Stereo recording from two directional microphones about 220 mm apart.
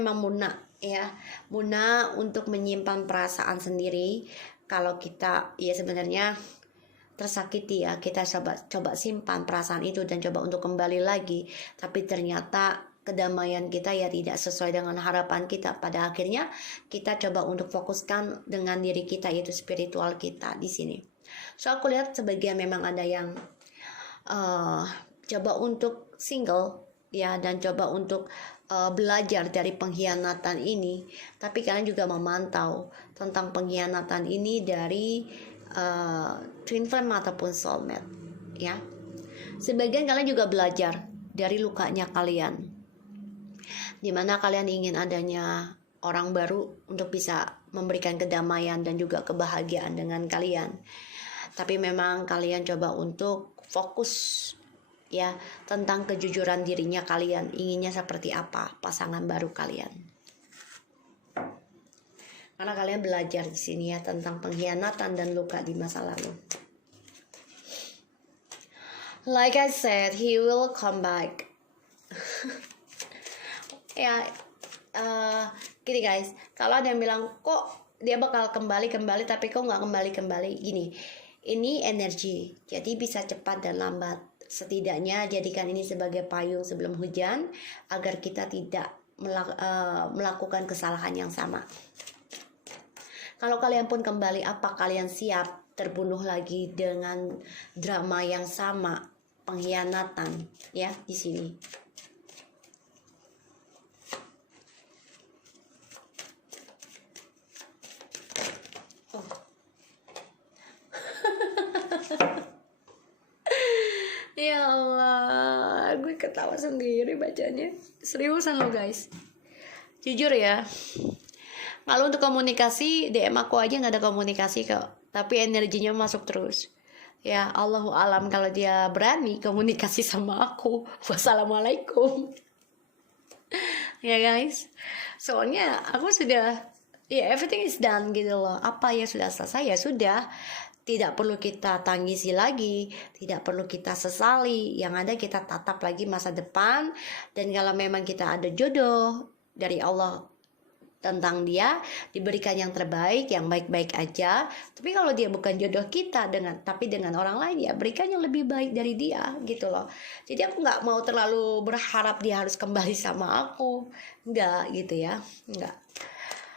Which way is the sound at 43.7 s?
45° left (ahead or behind).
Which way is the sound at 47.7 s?
45° left (ahead or behind).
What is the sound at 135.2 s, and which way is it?
A woman's voice, 40° left (ahead or behind).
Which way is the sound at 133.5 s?
35° left (ahead or behind).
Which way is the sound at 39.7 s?
45° left (ahead or behind).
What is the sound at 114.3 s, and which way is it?
Speech, 35° left (ahead or behind).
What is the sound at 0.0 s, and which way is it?
A woman's voice, 40° left (ahead or behind).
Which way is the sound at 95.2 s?
40° left (ahead or behind).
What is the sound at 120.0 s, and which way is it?
A woman's voice, 45° left (ahead or behind).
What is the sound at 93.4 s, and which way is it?
Speech, 40° left (ahead or behind).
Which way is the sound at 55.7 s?
40° left (ahead or behind).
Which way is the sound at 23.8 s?
45° left (ahead or behind).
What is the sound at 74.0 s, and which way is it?
A child's voice, 45° left (ahead or behind).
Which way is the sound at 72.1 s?
40° left (ahead or behind).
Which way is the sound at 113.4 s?
35° left (ahead or behind).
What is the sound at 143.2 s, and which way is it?
A woman's voice, 45° left (ahead or behind).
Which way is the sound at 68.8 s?
45° left (ahead or behind).